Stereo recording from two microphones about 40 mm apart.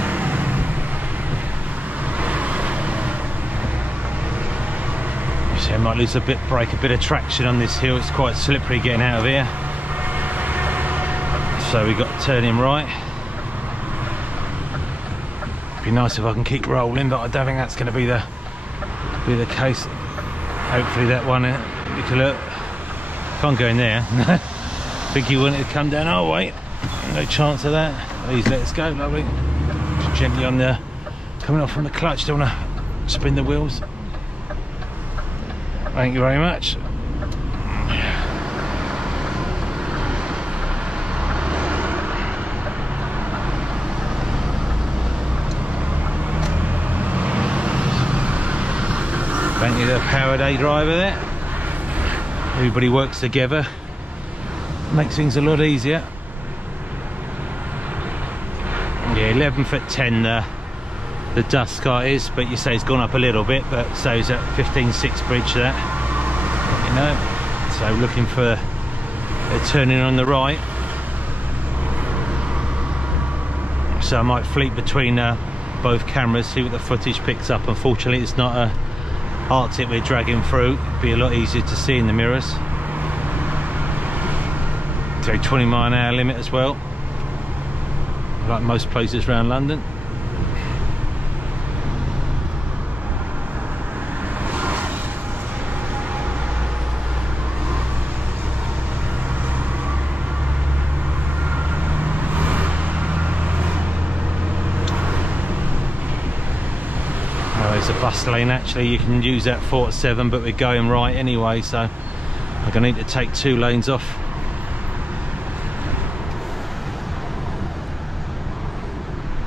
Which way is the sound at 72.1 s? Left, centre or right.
Right.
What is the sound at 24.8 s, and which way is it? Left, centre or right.
Speech, right.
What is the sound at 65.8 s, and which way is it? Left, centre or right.
Emergency vehicle, right.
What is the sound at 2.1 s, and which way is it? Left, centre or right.
Vehicle, right.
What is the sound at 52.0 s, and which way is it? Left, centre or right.
Vehicle, right.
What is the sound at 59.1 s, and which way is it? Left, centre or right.
Speech, right.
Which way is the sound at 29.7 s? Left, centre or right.
Right.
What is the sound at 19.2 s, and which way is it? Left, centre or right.
Speech, right.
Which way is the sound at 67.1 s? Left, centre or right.
Right.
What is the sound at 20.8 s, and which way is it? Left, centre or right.
Speech, right.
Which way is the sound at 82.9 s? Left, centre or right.
Right.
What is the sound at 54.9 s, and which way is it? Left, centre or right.
Speech, centre.